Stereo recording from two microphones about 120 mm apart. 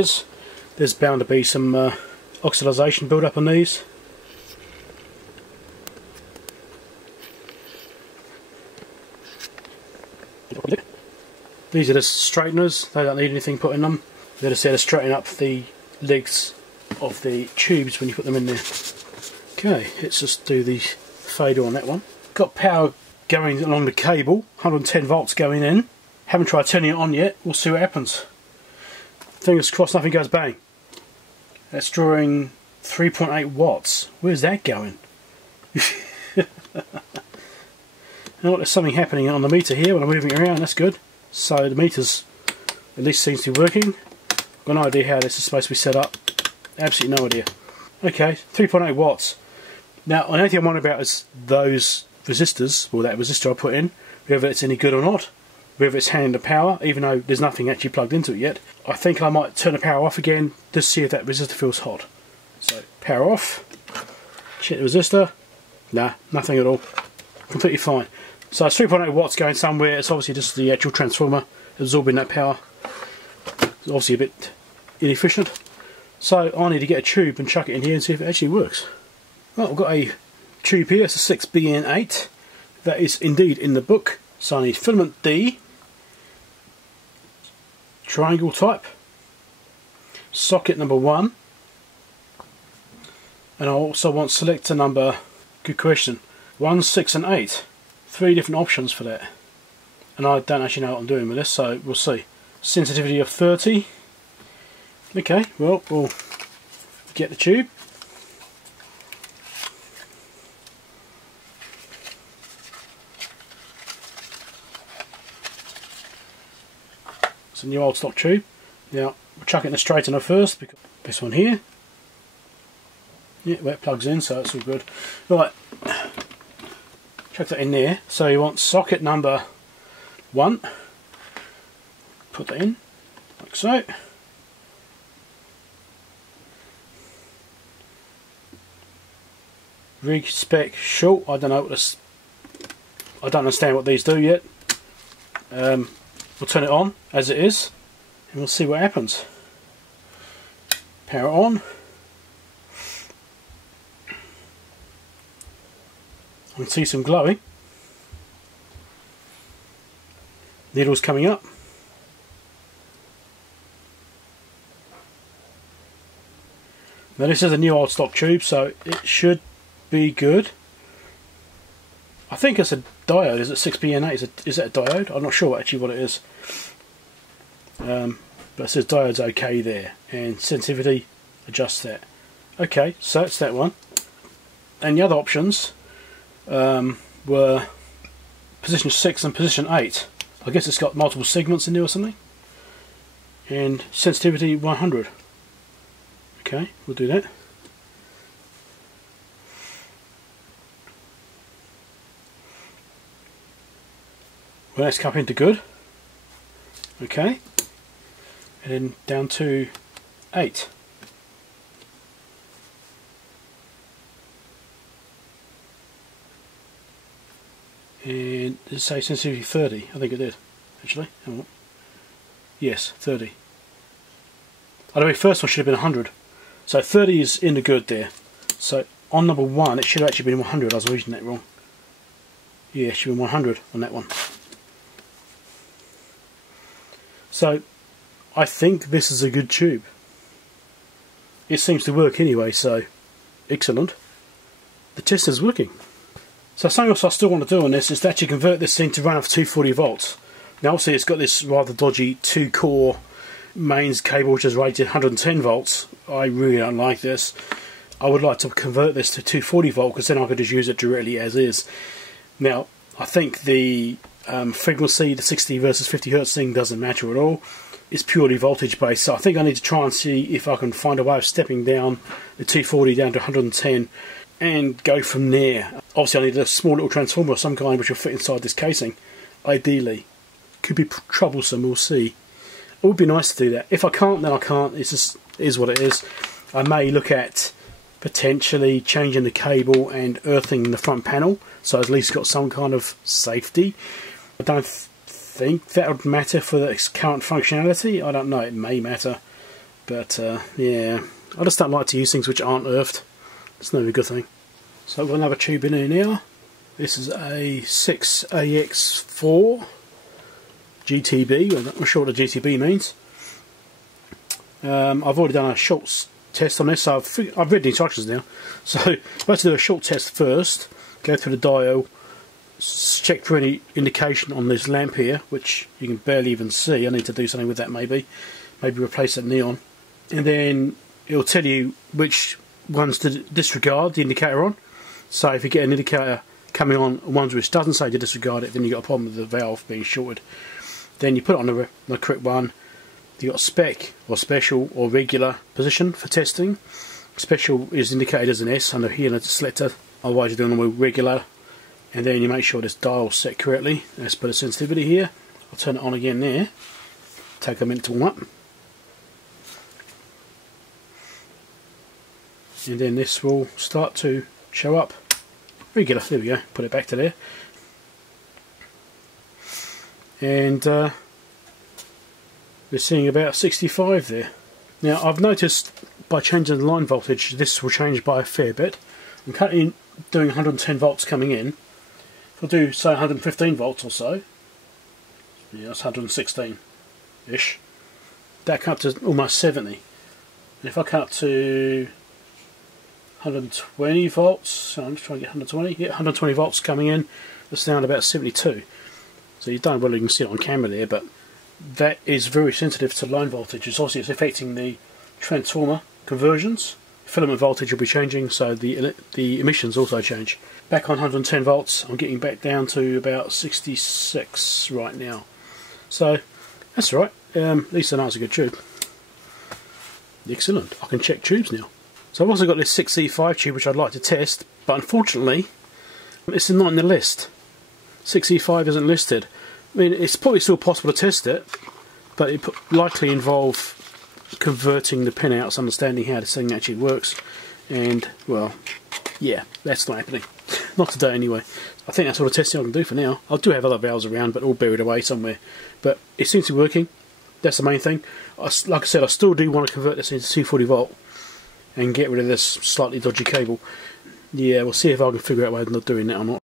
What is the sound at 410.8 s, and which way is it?
Speech, 25° left (ahead or behind).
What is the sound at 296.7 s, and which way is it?
Speech, 25° left (ahead or behind).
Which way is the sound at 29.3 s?
30° left (ahead or behind).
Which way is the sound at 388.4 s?
30° left (ahead or behind).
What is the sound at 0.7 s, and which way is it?
Speech, 25° left (ahead or behind).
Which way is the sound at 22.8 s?
25° left (ahead or behind).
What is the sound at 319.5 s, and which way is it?
Speech, 30° left (ahead or behind).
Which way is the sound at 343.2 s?
30° left (ahead or behind).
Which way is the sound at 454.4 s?
25° left (ahead or behind).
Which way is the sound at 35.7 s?
25° left (ahead or behind).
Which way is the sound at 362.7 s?
25° left (ahead or behind).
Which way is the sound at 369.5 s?
25° left (ahead or behind).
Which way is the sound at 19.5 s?
35° left (ahead or behind).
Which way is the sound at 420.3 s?
35° left (ahead or behind).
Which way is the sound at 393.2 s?
20° left (ahead or behind).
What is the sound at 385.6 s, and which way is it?
Speech, 20° left (ahead or behind).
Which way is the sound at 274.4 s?
25° left (ahead or behind).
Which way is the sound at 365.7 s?
30° left (ahead or behind).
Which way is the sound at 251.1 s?
25° left (ahead or behind).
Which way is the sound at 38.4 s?
25° left (ahead or behind).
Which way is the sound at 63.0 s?
25° left (ahead or behind).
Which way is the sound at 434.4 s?
35° left (ahead or behind).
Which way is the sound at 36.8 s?
Centre (ahead or behind).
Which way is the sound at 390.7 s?
25° left (ahead or behind).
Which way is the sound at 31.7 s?
20° left (ahead or behind).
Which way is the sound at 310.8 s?
35° left (ahead or behind).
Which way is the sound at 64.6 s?
25° left (ahead or behind).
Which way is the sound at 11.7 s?
30° left (ahead or behind).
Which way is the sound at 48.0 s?
20° left (ahead or behind).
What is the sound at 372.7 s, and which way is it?
Speech, 25° left (ahead or behind).